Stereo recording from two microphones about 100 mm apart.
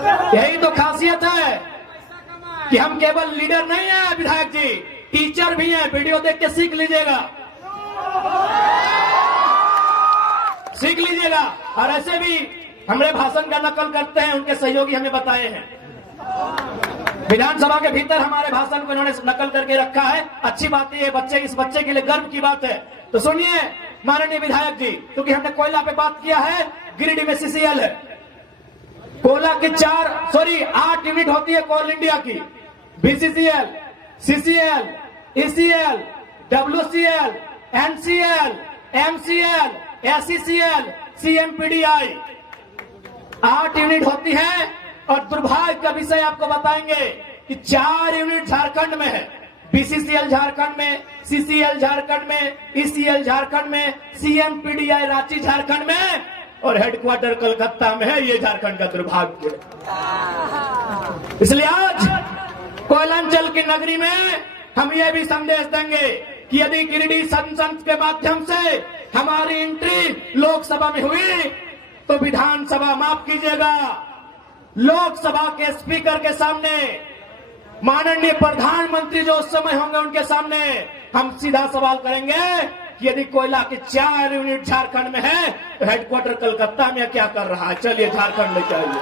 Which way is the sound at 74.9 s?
30° right (ahead or behind).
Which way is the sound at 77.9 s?
30° right (ahead or behind).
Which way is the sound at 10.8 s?
30° right (ahead or behind).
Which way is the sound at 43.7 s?
30° right (ahead or behind).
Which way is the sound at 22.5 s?
30° right (ahead or behind).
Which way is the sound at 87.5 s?
30° right (ahead or behind).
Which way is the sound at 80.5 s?
30° right (ahead or behind).